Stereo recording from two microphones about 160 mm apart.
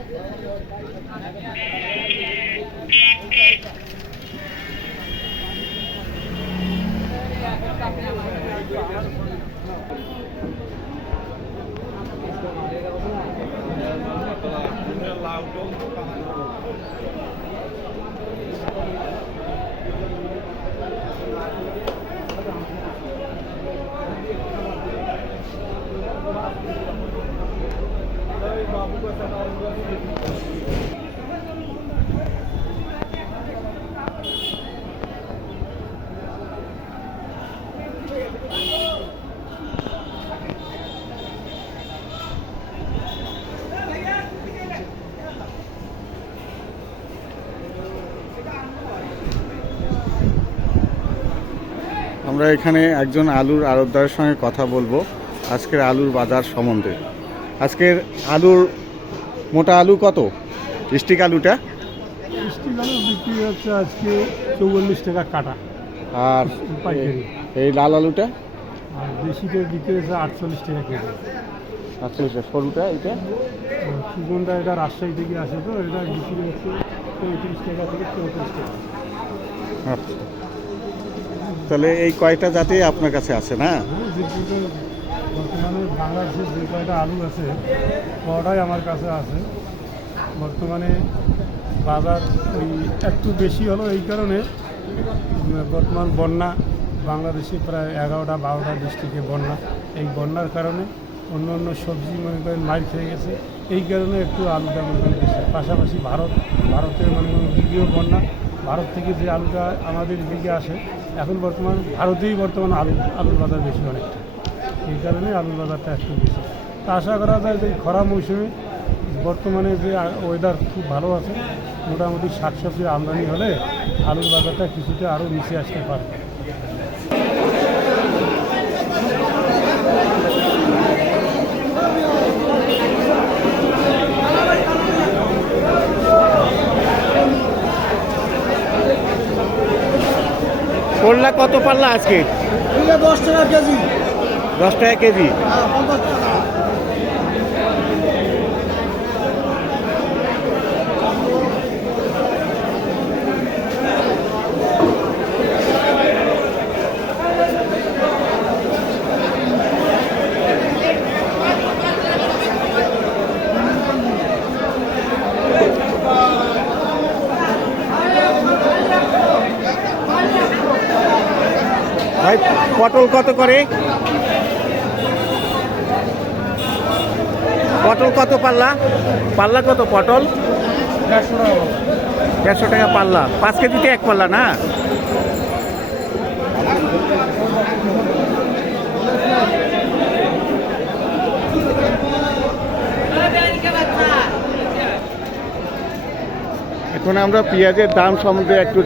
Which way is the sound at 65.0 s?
15° right (ahead or behind).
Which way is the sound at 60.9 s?
20° right (ahead or behind).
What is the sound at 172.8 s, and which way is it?
Speech, 20° right (ahead or behind).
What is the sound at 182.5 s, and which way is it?
Speech, 10° right (ahead or behind).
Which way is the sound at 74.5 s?
5° right (ahead or behind).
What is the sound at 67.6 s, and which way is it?
Speech, 30° right (ahead or behind).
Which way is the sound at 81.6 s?
15° right (ahead or behind).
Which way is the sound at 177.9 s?
20° right (ahead or behind).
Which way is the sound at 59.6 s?
30° right (ahead or behind).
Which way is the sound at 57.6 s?
15° right (ahead or behind).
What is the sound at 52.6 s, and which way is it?
Speech, centre (ahead or behind).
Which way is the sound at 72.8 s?
30° right (ahead or behind).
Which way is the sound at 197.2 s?
5° right (ahead or behind).